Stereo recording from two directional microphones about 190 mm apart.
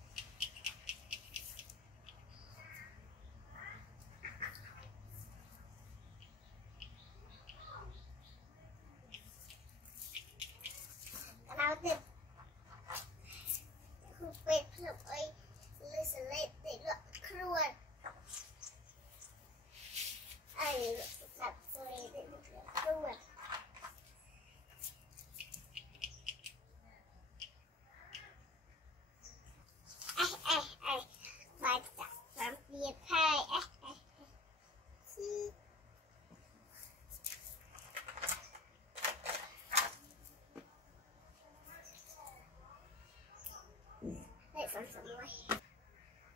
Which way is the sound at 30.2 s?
Centre (ahead or behind).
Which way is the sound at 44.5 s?
10° right (ahead or behind).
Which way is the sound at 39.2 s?
35° right (ahead or behind).